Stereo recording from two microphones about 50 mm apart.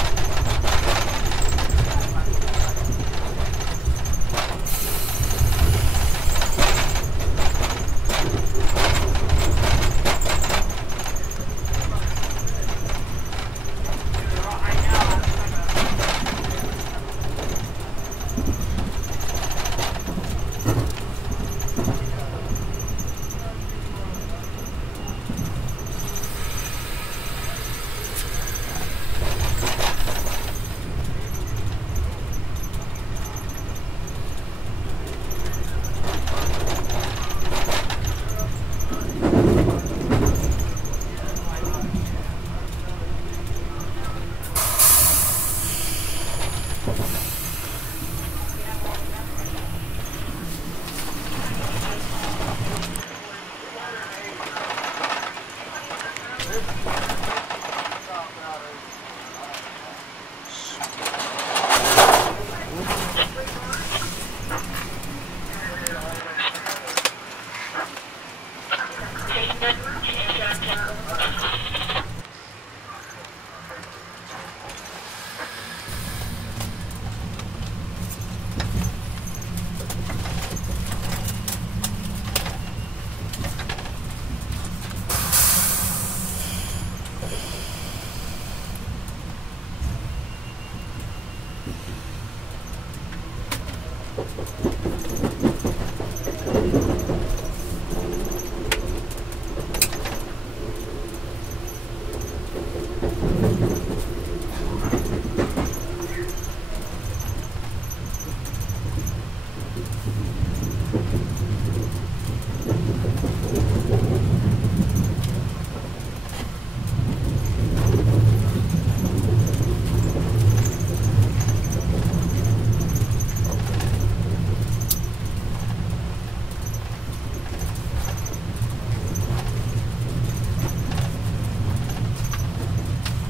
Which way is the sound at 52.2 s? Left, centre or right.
Left.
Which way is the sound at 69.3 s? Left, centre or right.
Left.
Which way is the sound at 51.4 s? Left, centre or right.
Left.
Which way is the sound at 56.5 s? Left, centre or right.
Left.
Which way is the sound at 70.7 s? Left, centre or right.
Left.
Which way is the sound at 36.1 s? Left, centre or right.
Right.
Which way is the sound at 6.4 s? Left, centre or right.
Right.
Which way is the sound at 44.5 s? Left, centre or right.
Centre.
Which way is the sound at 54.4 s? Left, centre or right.
Left.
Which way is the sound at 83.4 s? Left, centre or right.
Centre.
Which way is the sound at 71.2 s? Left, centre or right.
Left.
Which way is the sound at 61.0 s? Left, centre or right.
Left.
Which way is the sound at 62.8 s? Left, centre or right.
Left.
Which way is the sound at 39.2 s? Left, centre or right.
Centre.